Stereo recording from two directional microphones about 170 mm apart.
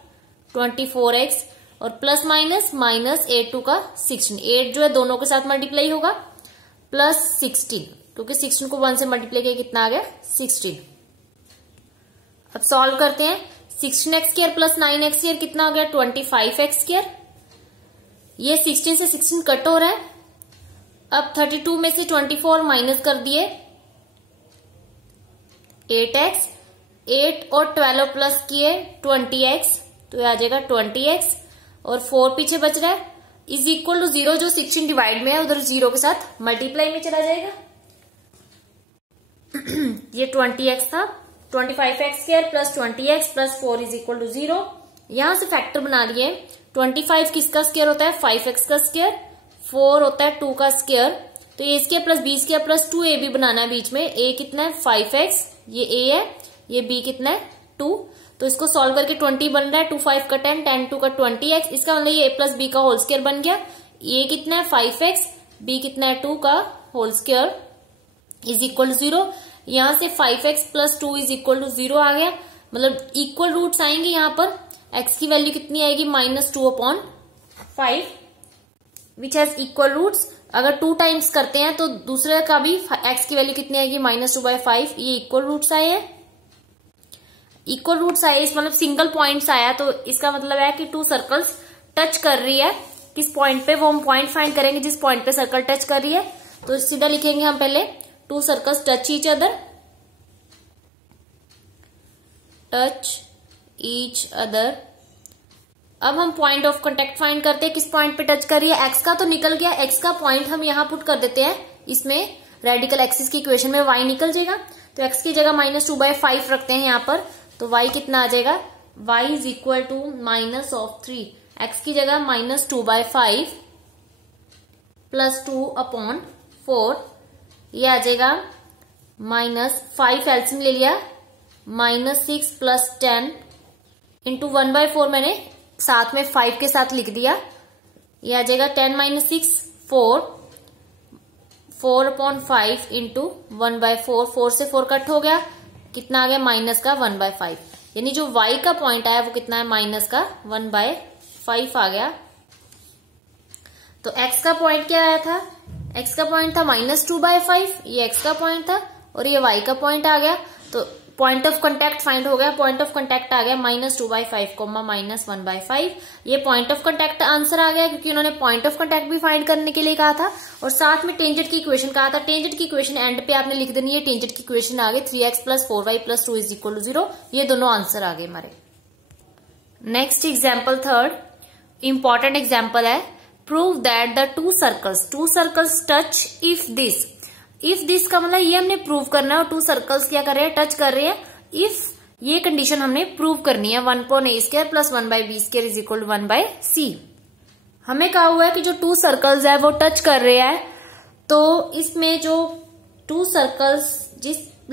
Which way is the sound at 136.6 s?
20° right (ahead or behind).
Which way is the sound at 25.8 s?
20° right (ahead or behind).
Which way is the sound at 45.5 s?
25° right (ahead or behind).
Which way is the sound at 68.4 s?
30° right (ahead or behind).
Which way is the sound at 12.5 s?
15° right (ahead or behind).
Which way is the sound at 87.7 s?
25° right (ahead or behind).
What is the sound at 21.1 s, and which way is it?
A woman's voice, 25° right (ahead or behind).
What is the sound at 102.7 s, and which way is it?
A woman's voice, 30° right (ahead or behind).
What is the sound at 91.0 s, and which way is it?
A woman's voice, 10° right (ahead or behind).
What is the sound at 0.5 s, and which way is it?
A woman's voice, 30° right (ahead or behind).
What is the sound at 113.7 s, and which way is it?
A woman's voice, 20° right (ahead or behind).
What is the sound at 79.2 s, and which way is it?
A woman's voice, 10° right (ahead or behind).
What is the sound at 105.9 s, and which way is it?
A woman's voice, 30° right (ahead or behind).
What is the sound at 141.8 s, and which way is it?
A woman's voice, 25° right (ahead or behind).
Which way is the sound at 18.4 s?
25° right (ahead or behind).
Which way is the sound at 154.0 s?
20° right (ahead or behind).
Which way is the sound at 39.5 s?
15° right (ahead or behind).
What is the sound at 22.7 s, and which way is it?
A woman's voice, 25° right (ahead or behind).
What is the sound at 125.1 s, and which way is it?
A woman's voice, 25° right (ahead or behind).